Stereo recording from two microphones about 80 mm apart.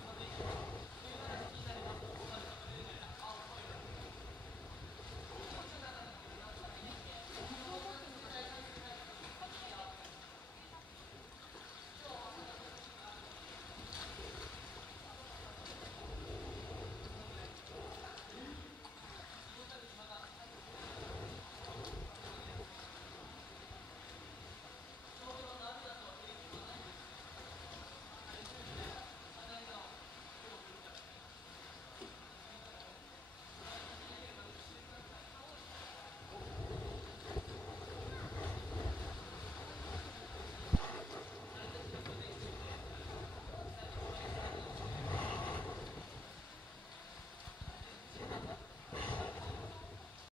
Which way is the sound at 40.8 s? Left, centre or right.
Left.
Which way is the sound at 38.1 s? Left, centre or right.
Left.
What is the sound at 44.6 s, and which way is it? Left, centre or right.
Vehicle, left.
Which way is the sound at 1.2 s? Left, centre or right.
Left.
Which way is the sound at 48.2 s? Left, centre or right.
Left.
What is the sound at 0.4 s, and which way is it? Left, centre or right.
Train, left.